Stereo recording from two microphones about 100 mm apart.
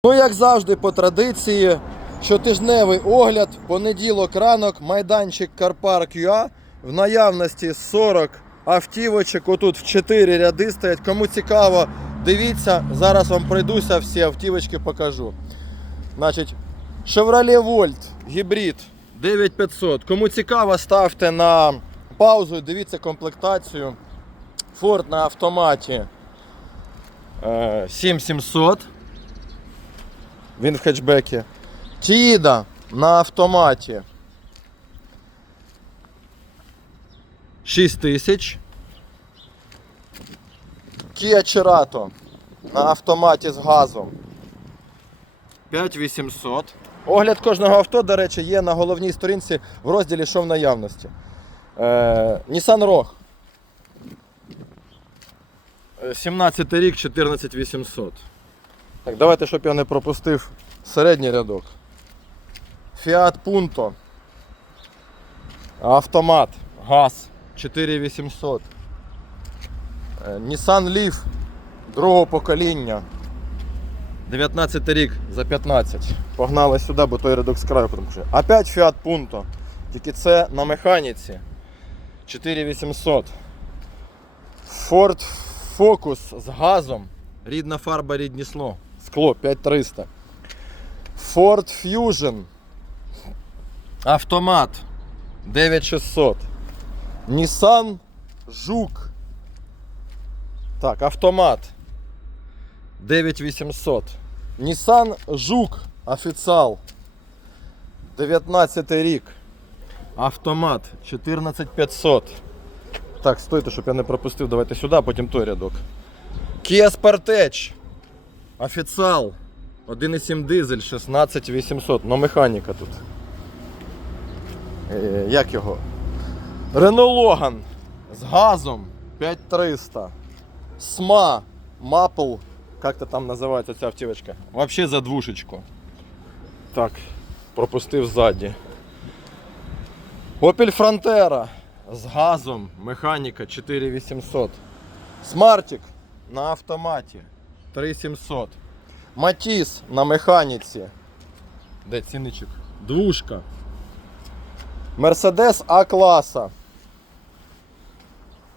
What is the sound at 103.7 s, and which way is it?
A man's voice, 30° right (ahead or behind).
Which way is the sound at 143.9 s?
30° right (ahead or behind).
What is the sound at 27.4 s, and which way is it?
Speech, centre (ahead or behind).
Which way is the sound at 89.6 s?
40° right (ahead or behind).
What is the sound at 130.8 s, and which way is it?
A man's voice, 50° right (ahead or behind).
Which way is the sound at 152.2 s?
55° left (ahead or behind).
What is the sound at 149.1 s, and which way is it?
Speech, 45° right (ahead or behind).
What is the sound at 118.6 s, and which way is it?
A man's voice, 25° left (ahead or behind).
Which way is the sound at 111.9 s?
5° right (ahead or behind).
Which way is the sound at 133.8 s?
5° left (ahead or behind).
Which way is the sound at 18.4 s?
5° right (ahead or behind).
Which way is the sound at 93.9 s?
10° left (ahead or behind).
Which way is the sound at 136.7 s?
15° right (ahead or behind).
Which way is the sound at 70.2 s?
45° right (ahead or behind).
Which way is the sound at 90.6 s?
30° right (ahead or behind).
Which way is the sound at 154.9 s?
35° right (ahead or behind).